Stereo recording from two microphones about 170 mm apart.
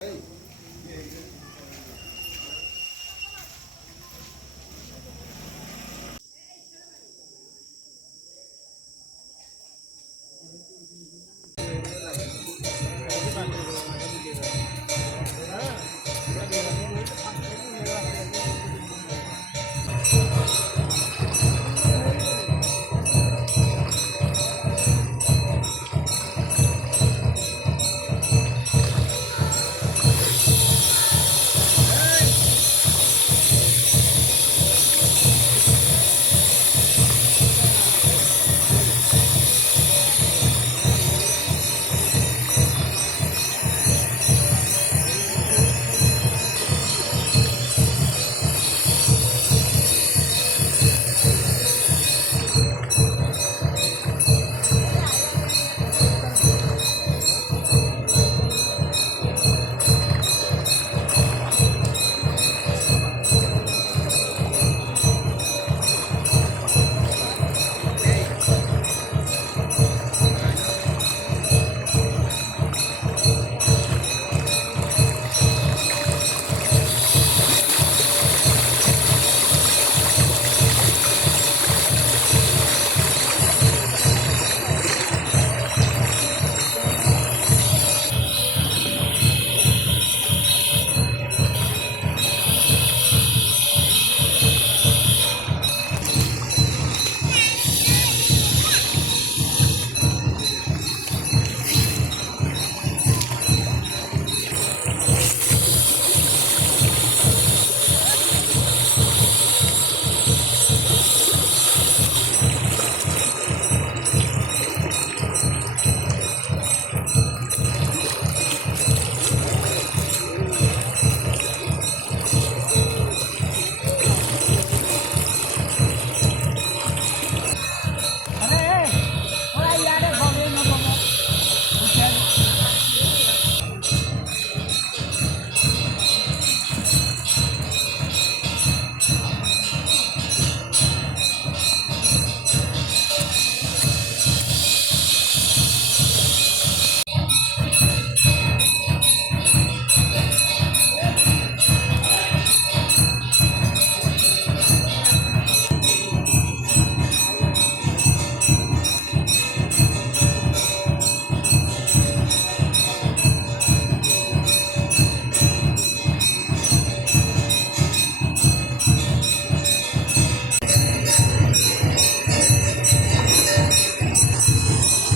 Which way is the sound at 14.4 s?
90° left.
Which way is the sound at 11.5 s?
85° left.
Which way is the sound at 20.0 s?
Centre (ahead or behind).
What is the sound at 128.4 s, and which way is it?
Music, 35° left (ahead or behind).